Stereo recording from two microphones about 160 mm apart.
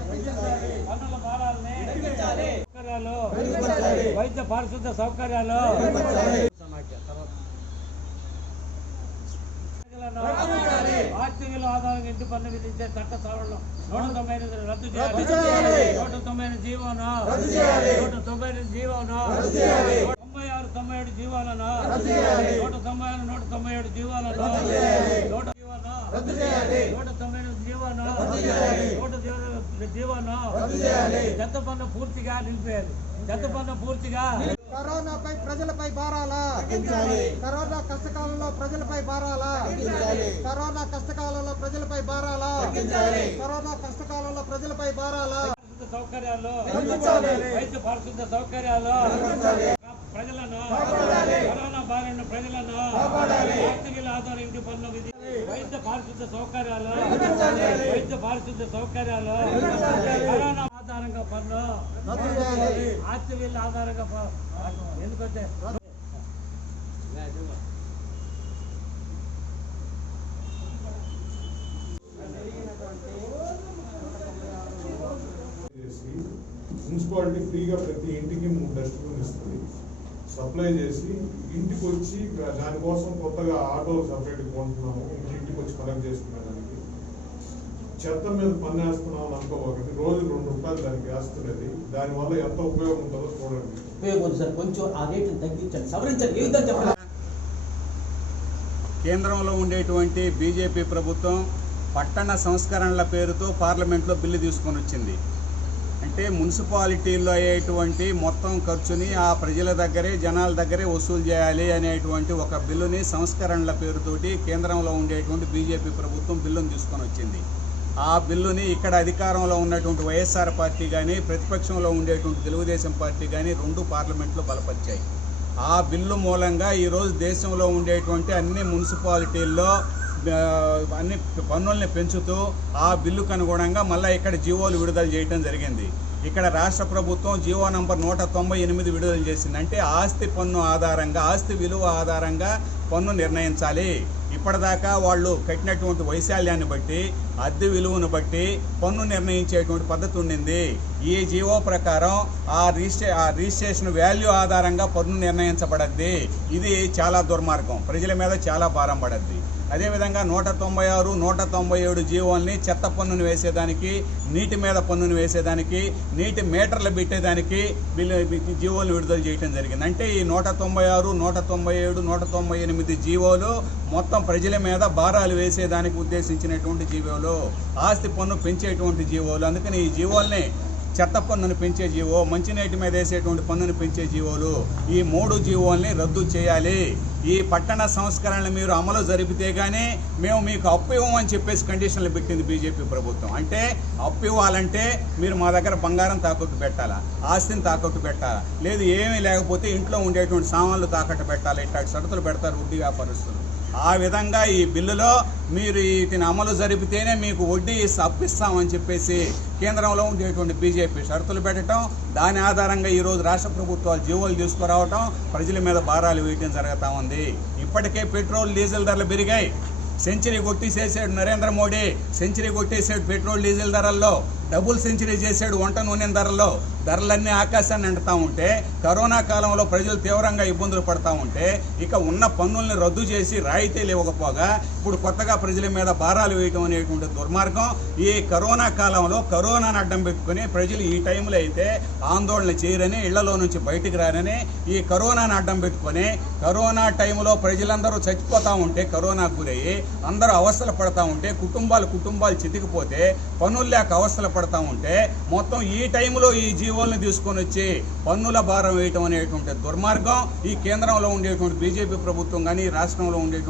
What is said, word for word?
వైద్య పారిశుద్ధ సౌకర్యాలు ఆస్తి విలువ ఆధారంగా ఇంటి పన్ను విధించే చట్ట సవరణలు నూట తొంభై ఎనిమిది రద్దు చేయాలి. నూట తొంభై ఎనిమిది జీవోను నూట తొంభై ఎనిమిది జీవోను తొంభై ఆరు తొంభై ఏడు జీవాలను నూట తొంభై ఆరు నూట తొంభై ఏడు జీవాలను నూట జీవాను నూట తొంభై ఎనిమిది జీవాను నూట జీవాను చెత్త పన్ను పూర్తిగా నిలిపేయాలి. చెత్త పన్ను పూర్తిగా కరోనాపై ప్రజలపై భారాలా కరోనా కష్టకాలంలో ప్రజలపై భారాలా కరోనా కష్టకాలంలో ప్రజలపై భారాలా కరోనా కష్టకాలంలో ప్రజలపై భారాలా సౌకర్యాలు వైద్య పారిశుద్ధ సౌకర్యాలు ప్రజలను కరోనా బారిన ప్రజలను ఆర్థిక ఆధార ఇంటి పన్ను విధి వైద్య పారిశుద్ధ సౌకర్యాలు వైద్య పారిశుద్ధ సౌకర్యాలు కరోనా ఆధారంగా పన్ను ఆస్తి వీళ్ళ ఆధారంగా ఎందుకంటే మున్సిపాలిటీ ఫ్రీగా ప్రతి ఇంటికి మూడు డస్ట్బిన్ ఇస్తుంది. సప్లై చేసి ఇంటికి వచ్చి దానికోసం కొత్తగా ఆటో సపరేట్ కొంటున్నాము. ఇంటికి వచ్చి కలెక్ట్ చేసుకునే దానికి చెత్త మీద పన్ను వేస్తున్నాం అనుకో, ఒకటి రోజు రెండు రూపాయలు దానికి వేస్తున్నది. దానివల్ల ఎంత ఉపయోగం ఉంటుందో చూడండి. కొంచెం ఆ రేటును తగ్గించండి, సవరించండి. కేంద్రంలో ఉండేటువంటి బీజేపీ ప్రభుత్వం పట్టణ సంస్కరణల పేరుతో పార్లమెంట్లో బిల్లు తీసుకొని వచ్చింది. అంటే మున్సిపాలిటీల్లో అయ్యేటువంటి మొత్తం ఖర్చుని ఆ ప్రజల దగ్గరే జనాల దగ్గరే వసూలు చేయాలి అనేటువంటి ఒక బిల్లుని సంస్కరణల పేరుతోటి కేంద్రంలో ఉండేటువంటి బీజేపీ ప్రభుత్వం బిల్లును తీసుకొని వచ్చింది. ఆ బిల్లుని ఇక్కడ అధికారంలో ఉన్నటువంటి వైఎస్ఆర్ పార్టీ కానీ ప్రతిపక్షంలో ఉండేటువంటి తెలుగుదేశం పార్టీ కానీ రెండు పార్లమెంట్లో బలపరిచాయి. ఆ బిల్లు మూలంగా ఈరోజు దేశంలో ఉండేటువంటి అన్ని మున్సిపాలిటీల్లో అన్ని పన్నుల్ని పెంచుతూ ఆ బిల్లుకు అనుగుణంగా మళ్ళీ ఇక్కడ జీవోలు విడుదల చేయడం జరిగింది. ఇక్కడ రాష్ట్ర ప్రభుత్వం జీవో నంబర్ నూట తొంభై ఎనిమిది విడుదల చేసింది. అంటే ఆస్తి పన్ను ఆధారంగా ఆస్తి విలువ ఆధారంగా పన్ను నిర్ణయించాలి. ఇప్పటిదాకా వాళ్ళు కట్టినటువంటి వైశాల్యాన్ని బట్టి అద్దె విలువను బట్టి పన్ను నిర్ణయించేటువంటి పద్ధతి ఉండింది. ఈ జీవో ప్రకారం ఆ రిజిస్ట్రే ఆ రిజిస్ట్రేషన్ వాల్యూ ఆధారంగా పన్ను నిర్ణయించబడద్ది. ఇది చాలా దుర్మార్గం, ప్రజల మీద చాలా భారం పడద్ది. అదేవిధంగా నూట తొంభై ఆరు నూట తొంభై ఏడు జీవోల్ని చెత్త పన్నును వేసేదానికి, నీటి మీద పన్నును వేసేదానికి, నీటి మీటర్లు పెట్టేదానికి బిల్లు జీవోలు విడుదల చేయడం జరిగింది. అంటే ఈ నూట తొంభై ఆరు నూట తొంభై ఏడు నూట తొంభై ఎనిమిది జీవోలు మొత్తం ప్రజల మీద భారాలు వేసేదానికి ఉద్దేశించినటువంటి జీవోలు, ఆస్తి పన్ను పెంచేటువంటి జీవోలు. అందుకని ఈ జీవోల్ని చెత్త పన్నును పెంచే జీవో, మంచినీటి మీద వేసేటువంటి పన్నును పెంచే జీవోలు, ఈ మూడు జీవోల్ని రద్దు చేయాలి. ఈ పట్టణ సంస్కరణలు మీరు అమలు జరిపితే కానీ మేము మీకు అప్పు ఇవ్వమని చెప్పేసి కండిషన్లు పెట్టింది బీజేపీ ప్రభుత్వం. అంటే అప్పు ఇవ్వాలంటే మీరు మా దగ్గర బంగారం తాకట్టు పెట్టాలా, ఆస్తిని తాకట్టు పెట్టాలా, లేదు ఏమీ లేకపోతే ఇంట్లో ఉండేటువంటి సామాన్లు తాకట్టు పెట్టాలి. ఇట్లాంటి షరతులు పెడతారు వడ్డీ వ్యాపారస్తులు. ఆ విధంగా ఈ బిల్లులో మీరు వీటిని అమలు జరిపితేనే మీకు వడ్డీ అప్పిస్తామని చెప్పేసి కేంద్రంలో ఉండేటువంటి బీజేపీ షరతులు పెట్టడం, దాని ఆధారంగా ఈరోజు రాష్ట్ర ప్రభుత్వాలు జీవోలు తీసుకురావటం, ప్రజల మీద భారాలు వేయటం జరుగుతూ ఉంది. ఇప్పటికే పెట్రోల్ డీజిల్ ధరలు పెరిగాయి. Century కొట్టేసేసాడు Narendra Modi, century కొట్టేసాడు petrol diesel ధరల్లో, డబుల్ సెంచరీ చేశాడు వంట నూనె ధరల్లో. ధరలన్నీ ఆకాశాన్ని అంటుతూ ఉంటే, కరోనా కాలంలో ప్రజలు తీవ్రంగా ఇబ్బందులు పడుతూ ఉంటే, ఇక ఉన్న పన్నుల్ని రద్దు చేసి రాయితీలు ఇవ్వకపోగా ఇప్పుడు కొత్తగా ప్రజల మీద భారాలు వేయటం అనేటువంటి దుర్మార్గం. ఈ కరోనా కాలంలో కరోనాను అడ్డం పెట్టుకుని ప్రజలు ఈ టైంలో అయితే ఆందోళన చేయరని, ఇళ్లలో నుంచి బయటికి రారని, ఈ కరోనాను అడ్డం పెట్టుకొని కరోనా టైంలో ప్రజలందరూ చచ్చిపోతూ ఉంటే, కరోనాకు గురయ్యి అందరూ అవస్థలు పడతా ఉంటే, కుటుంబాలు కుటుంబాలు చితికిపోతే, పన్నులు లేక అవస్థలు పడతా ఉంటే, మొత్తం ఈ టైంలో ఈ జీవోల్ని తీసుకొని వచ్చి పన్నుల భారం వేయటం అనేటువంటి దుర్మార్గం ఈ కేంద్రంలో ఉండేటువంటి బీజేపీ ప్రభుత్వం కానీ రాష్ట్రంలో ఉండేటువంటి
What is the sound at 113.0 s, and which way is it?
Speech, 20° right (ahead or behind).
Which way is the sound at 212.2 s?
5° left (ahead or behind).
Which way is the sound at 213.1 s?
20° right (ahead or behind).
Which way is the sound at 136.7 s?
25° right (ahead or behind).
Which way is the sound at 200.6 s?
20° right (ahead or behind).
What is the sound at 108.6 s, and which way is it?
Speech, 25° right (ahead or behind).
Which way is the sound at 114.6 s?
30° right (ahead or behind).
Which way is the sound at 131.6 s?
30° right (ahead or behind).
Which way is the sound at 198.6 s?
5° left (ahead or behind).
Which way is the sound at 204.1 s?
Centre (ahead or behind).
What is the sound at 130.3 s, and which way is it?
Speech, 30° right (ahead or behind).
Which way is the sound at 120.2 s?
25° right (ahead or behind).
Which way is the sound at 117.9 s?
30° right (ahead or behind).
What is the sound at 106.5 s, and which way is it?
Speech, 20° right (ahead or behind).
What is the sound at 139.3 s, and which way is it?
A man's voice, 25° right (ahead or behind).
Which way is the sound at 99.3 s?
25° right (ahead or behind).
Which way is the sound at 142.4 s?
30° right (ahead or behind).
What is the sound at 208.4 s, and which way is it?
A man's voice, centre (ahead or behind).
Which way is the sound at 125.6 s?
25° right (ahead or behind).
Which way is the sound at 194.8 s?
Centre (ahead or behind).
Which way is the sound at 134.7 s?
Centre (ahead or behind).